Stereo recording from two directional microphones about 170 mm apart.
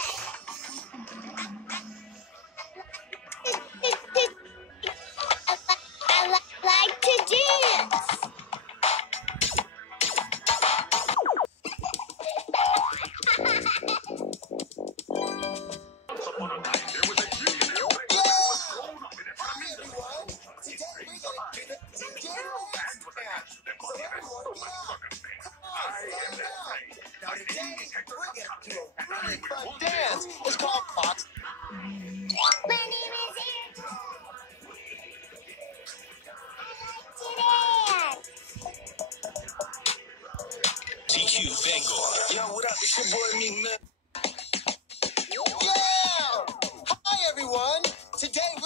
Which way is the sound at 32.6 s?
15° left (ahead or behind).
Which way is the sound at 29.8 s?
40° left (ahead or behind).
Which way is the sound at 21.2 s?
10° left (ahead or behind).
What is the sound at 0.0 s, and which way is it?
Music, 10° left (ahead or behind).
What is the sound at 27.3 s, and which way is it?
Music, 10° left (ahead or behind).